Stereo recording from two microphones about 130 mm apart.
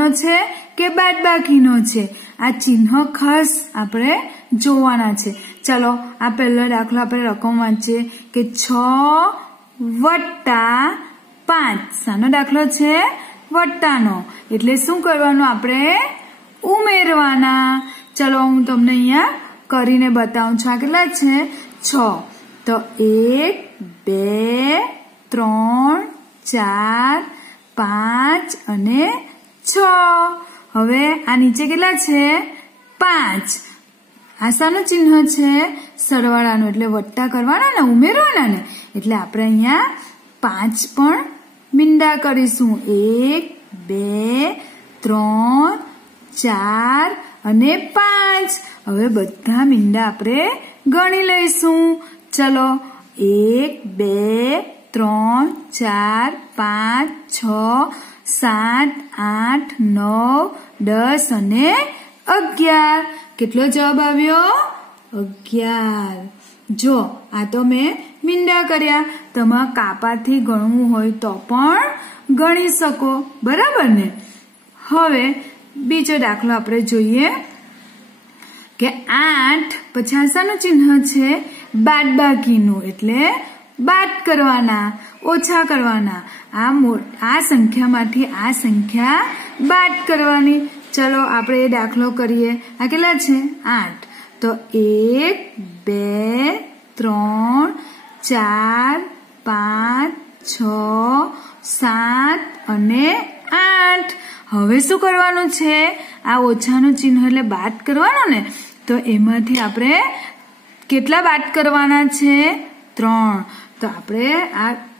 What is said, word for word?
છે કે બાદબાકીનો છે આ ચિહ્ન ખાસ આપણે જોવાના છે। ચાલો આ પહેલો દાખલો આપણે રકમ વાંચીએ કે છ વત્તા પાંચ શાનો દાખલો છે વત્તાનો એટલે શું કરવાનું આપણે ઉમેરવાના। ચલો હું તમને અહીંયા કરીને બતાવું છું। આ કેટલા છે છ તો એક બે ત્રણ ચાર પાંચ અને છ। હવે આ નીચે કેટલા છે પાંચ આ શાનું ચિહ્ન છે સરવાળાનું એટલે વત્તા કરવાના ને ઉમેરવાના ને એટલે આપણે અહીંયા પાંચ પણ મીંડા કરીશું એક બે ત્રણ ચાર અને પાંચ। હવે બધા મીંડા આપણે ગણી લઈશું। ચલો એક બે ત્રણ ચાર પાંચ છ સાત આઠ નવ દસ અને અગિયાર। કેટલો જવાબ આવ્યો અગિયાર। જો આ તો મેં મીંડા કર્યા તમારે કાપાથી ગણવું હોય તો પણ ગણી શકો બરાબર ને। હવે બીજો દાખલો આપણે જોઈએ કે આઠ પછી શાનું ચિહ્ન છે બાદબાકીનું એટલે બાદ કરવાના ઓછા કરવાના આ આ સંખ્યામાંથી આ સંખ્યા બાદ કરવાની। ચલો આપણે એ દાખલો કરીએ। આ કેટલા છે આઠ તો એક બે ત્રણ ચાર પાંચ છ સાત અને આઠ। હવે શું કરવાનું છે આ ઓછાનું ચિહ્ન એટલે બાદ કરવાનું ને તો એમાંથી આપણે કેટલા બાદ કરવાના છે ત્રણ। તો આપણે આ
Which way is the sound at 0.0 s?
15° left (ahead or behind).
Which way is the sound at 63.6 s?
40° left (ahead or behind).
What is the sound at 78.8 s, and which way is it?
A woman's voice, 15° left (ahead or behind).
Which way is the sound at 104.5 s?
Centre (ahead or behind).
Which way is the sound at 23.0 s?
20° left (ahead or behind).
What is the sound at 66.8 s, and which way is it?
A woman's voice, 45° left (ahead or behind).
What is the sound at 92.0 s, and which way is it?
A woman's voice, 25° left (ahead or behind).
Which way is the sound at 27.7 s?
20° left (ahead or behind).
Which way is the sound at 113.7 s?
15° left (ahead or behind).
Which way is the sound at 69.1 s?
20° left (ahead or behind).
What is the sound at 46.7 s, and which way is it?
A woman's voice, 25° left (ahead or behind).